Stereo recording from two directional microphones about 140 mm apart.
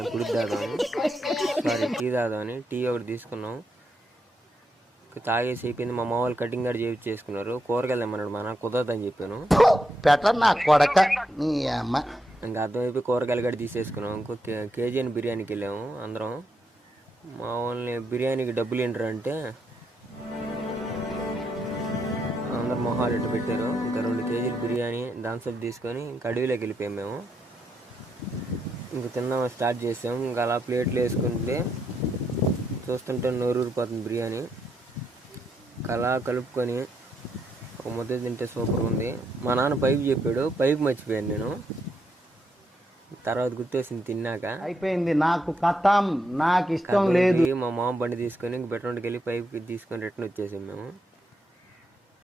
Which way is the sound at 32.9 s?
20° right (ahead or behind).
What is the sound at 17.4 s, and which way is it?
Speech, 15° right (ahead or behind).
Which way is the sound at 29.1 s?
15° right (ahead or behind).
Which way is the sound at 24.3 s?
15° right (ahead or behind).